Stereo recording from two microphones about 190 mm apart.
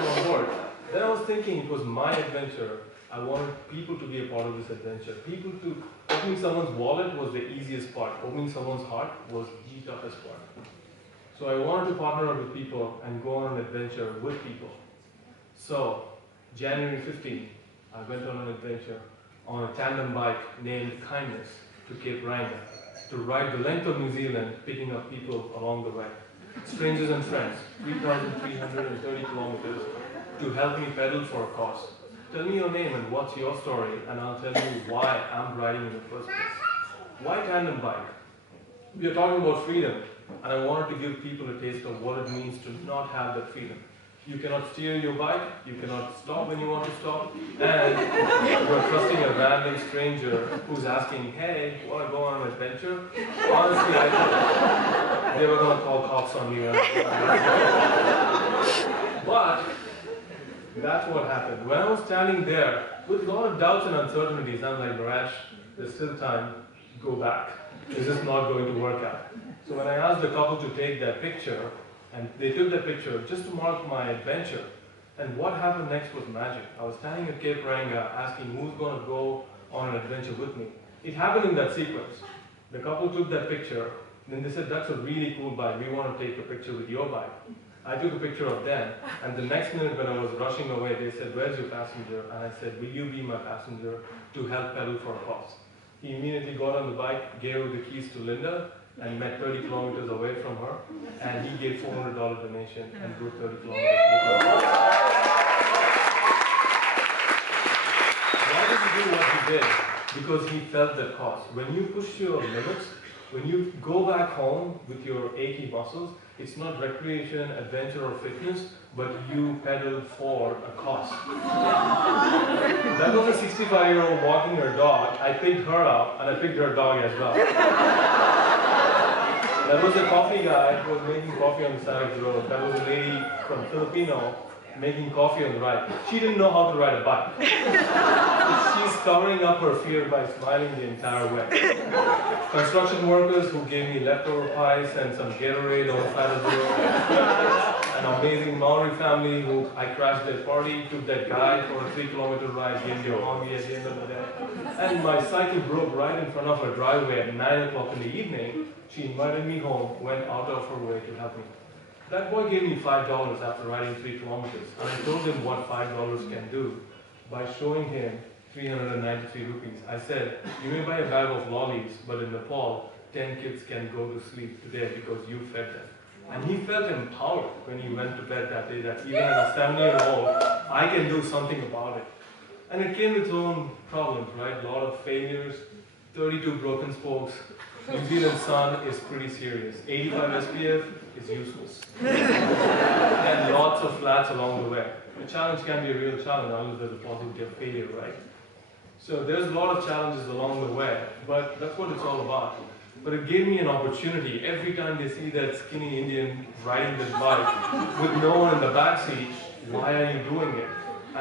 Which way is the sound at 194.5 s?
25° left (ahead or behind).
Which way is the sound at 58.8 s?
20° left (ahead or behind).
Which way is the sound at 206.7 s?
15° left (ahead or behind).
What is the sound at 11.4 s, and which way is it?
Speech, 15° left (ahead or behind).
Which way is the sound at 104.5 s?
15° left (ahead or behind).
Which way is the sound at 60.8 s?
20° left (ahead or behind).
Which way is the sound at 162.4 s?
15° left (ahead or behind).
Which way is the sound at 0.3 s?
20° left (ahead or behind).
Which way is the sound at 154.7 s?
15° left (ahead or behind).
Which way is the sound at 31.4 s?
25° left (ahead or behind).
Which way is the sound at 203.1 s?
15° left (ahead or behind).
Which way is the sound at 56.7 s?
10° left (ahead or behind).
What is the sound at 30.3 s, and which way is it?
Speech, 15° left (ahead or behind).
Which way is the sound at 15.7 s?
15° left (ahead or behind).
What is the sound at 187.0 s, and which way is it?
Speech, 55° left (ahead or behind).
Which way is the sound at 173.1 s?
15° left (ahead or behind).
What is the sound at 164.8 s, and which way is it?
Speech, 5° left (ahead or behind).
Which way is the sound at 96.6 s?
20° left (ahead or behind).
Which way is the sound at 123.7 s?
15° left (ahead or behind).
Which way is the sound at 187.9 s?
15° left (ahead or behind).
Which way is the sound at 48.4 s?
10° left (ahead or behind).